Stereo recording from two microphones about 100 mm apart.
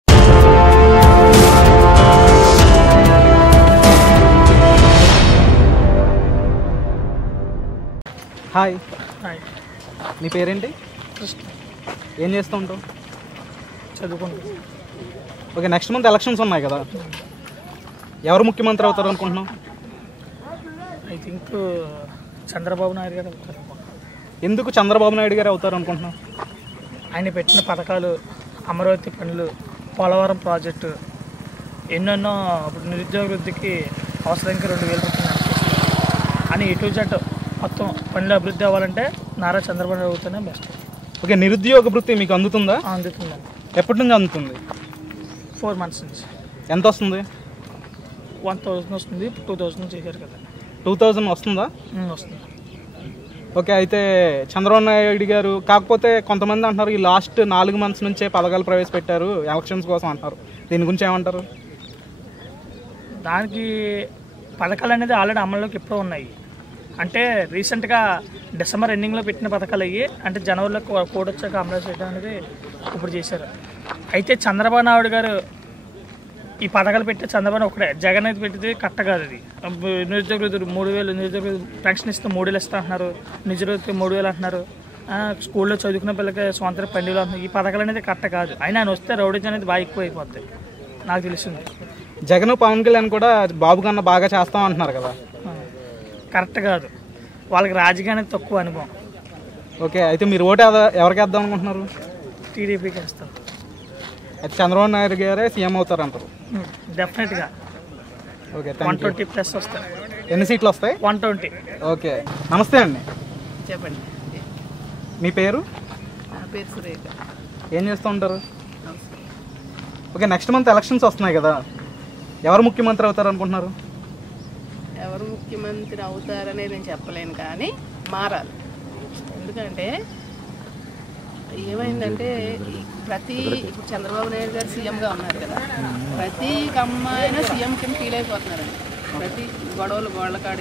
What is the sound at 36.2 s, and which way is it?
Vehicle, 25° right (ahead or behind).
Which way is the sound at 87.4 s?
15° right (ahead or behind).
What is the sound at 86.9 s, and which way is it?
A man's voice, 5° right (ahead or behind).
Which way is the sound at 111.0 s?
10° right (ahead or behind).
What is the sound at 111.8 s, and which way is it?
Speech, centre (ahead or behind).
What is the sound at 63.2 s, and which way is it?
Speech, 15° right (ahead or behind).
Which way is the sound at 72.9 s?
10° right (ahead or behind).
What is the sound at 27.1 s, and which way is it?
Speech, 5° right (ahead or behind).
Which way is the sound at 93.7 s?
10° left (ahead or behind).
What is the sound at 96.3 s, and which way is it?
A man's voice, 10° right (ahead or behind).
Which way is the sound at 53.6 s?
10° left (ahead or behind).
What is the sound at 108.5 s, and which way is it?
Speech, 5° left (ahead or behind).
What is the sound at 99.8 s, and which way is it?
Speech, 10° left (ahead or behind).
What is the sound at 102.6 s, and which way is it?
A man's voice, 10° right (ahead or behind).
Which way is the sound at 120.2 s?
Centre (ahead or behind).